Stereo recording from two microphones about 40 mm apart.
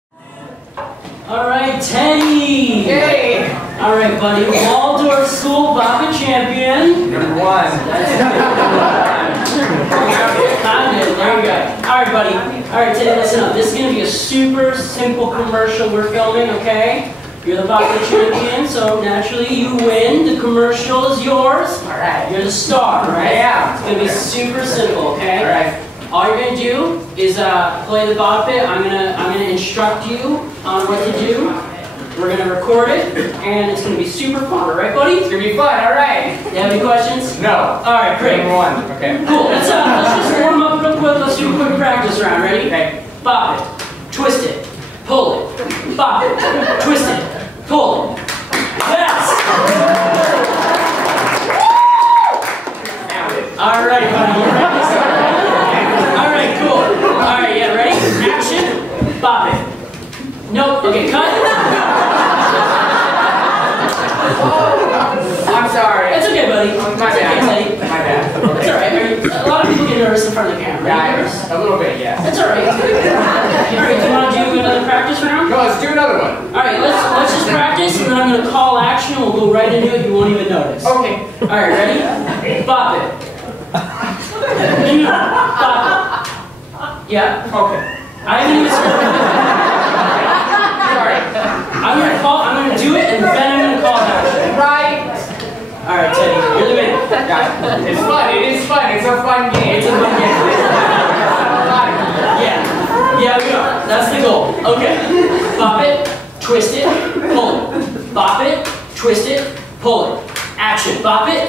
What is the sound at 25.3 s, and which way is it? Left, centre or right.
Speech, centre.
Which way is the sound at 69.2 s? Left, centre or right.
Left.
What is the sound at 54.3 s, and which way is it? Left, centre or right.
Chatter, centre.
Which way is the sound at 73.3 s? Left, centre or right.
Right.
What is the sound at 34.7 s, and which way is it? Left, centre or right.
Speech, centre.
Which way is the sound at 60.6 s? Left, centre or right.
Centre.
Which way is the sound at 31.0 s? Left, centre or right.
Left.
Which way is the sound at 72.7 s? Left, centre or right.
Right.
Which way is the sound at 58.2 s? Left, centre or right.
Centre.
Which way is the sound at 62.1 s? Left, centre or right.
Right.